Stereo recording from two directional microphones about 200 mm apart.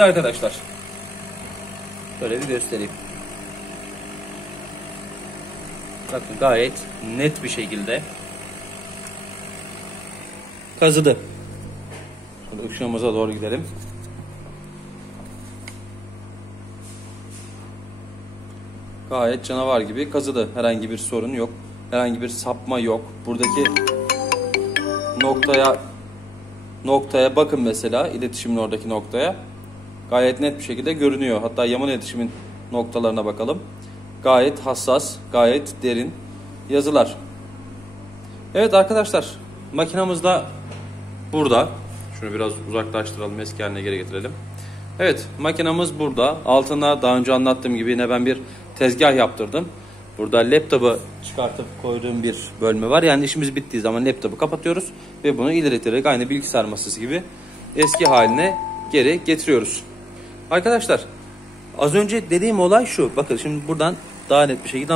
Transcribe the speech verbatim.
Arkadaşlar şöyle bir göstereyim. Bakın gayet net bir şekilde kazıdı. Şöyle ışığımıza doğru gidelim. Gayet canavar gibi kazıdı. Herhangi bir sorun yok. Herhangi bir sapma yok. Buradaki noktaya noktaya bakın mesela, iletişimin oradaki noktaya. Gayet net bir şekilde görünüyor. Hatta yaman iletişimin noktalarına bakalım. Gayet hassas, gayet derin yazılar. Evet arkadaşlar, makinamız da burada. Şunu biraz uzaklaştıralım, eski haline geri getirelim. Evet, makinamız burada. Altına daha önce anlattığım gibi yine ben bir tezgah yaptırdım. Burada laptopu çıkartıp koyduğum bir bölme var. Yani işimiz bittiği zaman laptopu kapatıyoruz ve bunu ilerleterek aynı bilgisayar masası gibi eski haline geri getiriyoruz. Arkadaşlar, az önce dediğim olay şu. Bakın şimdi buradan daha net bir şekilde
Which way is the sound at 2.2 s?
10° right (ahead or behind).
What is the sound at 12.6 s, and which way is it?
A man's voice, 5° right (ahead or behind).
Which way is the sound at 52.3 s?
10° right (ahead or behind).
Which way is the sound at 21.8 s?
Centre (ahead or behind).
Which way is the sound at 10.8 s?
45° right (ahead or behind).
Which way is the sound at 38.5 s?
Centre (ahead or behind).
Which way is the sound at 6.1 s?
5° right (ahead or behind).